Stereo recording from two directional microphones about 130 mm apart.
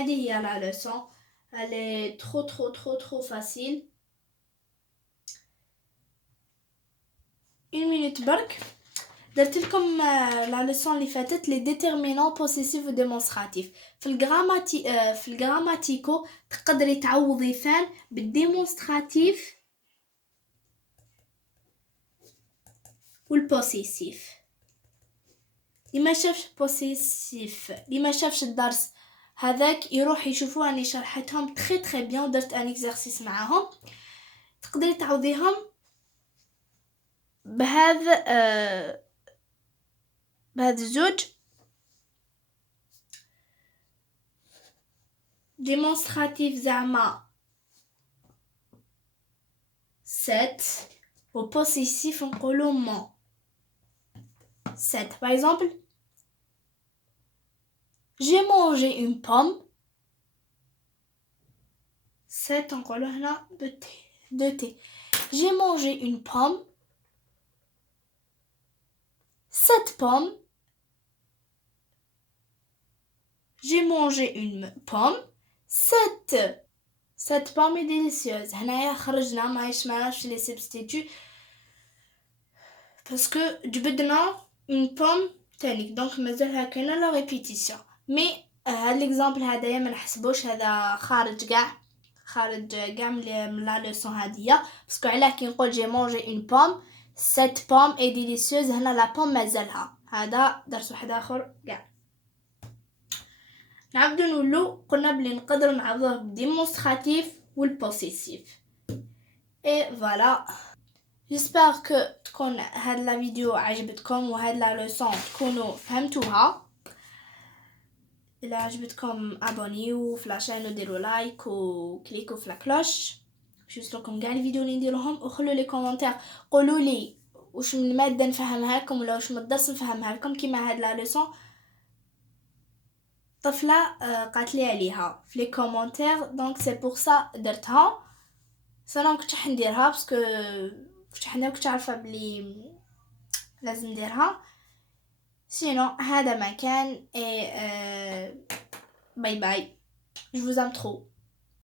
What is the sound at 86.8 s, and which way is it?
A woman's voice, 55° left (ahead or behind).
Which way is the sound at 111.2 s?
35° left (ahead or behind).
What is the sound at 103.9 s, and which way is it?
A woman's voice, 50° left (ahead or behind).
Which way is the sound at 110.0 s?
50° left (ahead or behind).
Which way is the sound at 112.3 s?
45° left (ahead or behind).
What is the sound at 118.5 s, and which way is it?
A woman's voice, 45° left (ahead or behind).